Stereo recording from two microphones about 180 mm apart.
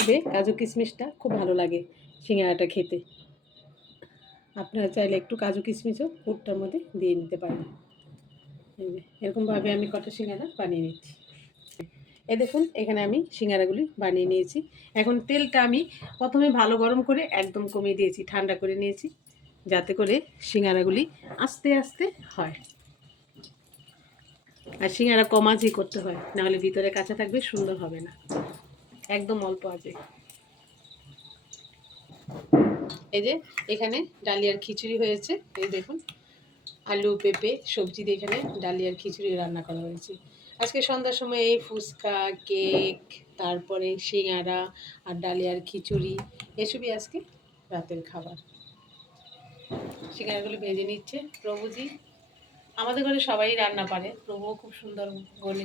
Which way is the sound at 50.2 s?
40° right (ahead or behind).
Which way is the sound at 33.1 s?
60° right (ahead or behind).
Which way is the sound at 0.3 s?
40° left (ahead or behind).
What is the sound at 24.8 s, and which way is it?
Speech, 45° left (ahead or behind).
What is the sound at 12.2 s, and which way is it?
Speech, 40° left (ahead or behind).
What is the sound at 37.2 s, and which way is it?
Speech, 60° right (ahead or behind).